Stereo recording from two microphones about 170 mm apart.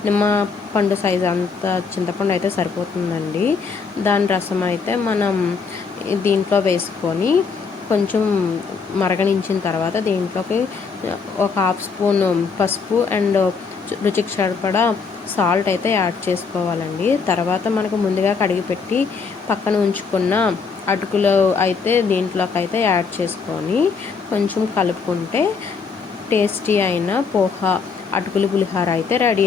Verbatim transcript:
నిమ్మ పండు సైజు అంత చింతపండు అయితే సరిపోతుందండి. దాని రసం అయితే మనం దీంట్లో వేసుకొని కొంచెం మరగనించిన తర్వాత దీంట్లోకి ఒక హాఫ్ స్పూన్ పసుపు అండ్ రుచికి సరిపడా సాల్ట్ అయితే యాడ్ చేసుకోవాలండి. తర్వాత మనకు ముందుగా కడిగి పెట్టి పక్కన ఉంచుకున్న అటుకులు అయితే దీంట్లోకి అయితే యాడ్ చేసుకొని కొంచెం కలుపుకుంటే టేస్టీ అయిన పోహా అటుకులు పులిహోర అయితే రెడీ.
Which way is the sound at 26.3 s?
15° left (ahead or behind).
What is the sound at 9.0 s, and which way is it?
Speech, 10° left (ahead or behind).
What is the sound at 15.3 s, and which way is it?
Speech, 15° left (ahead or behind).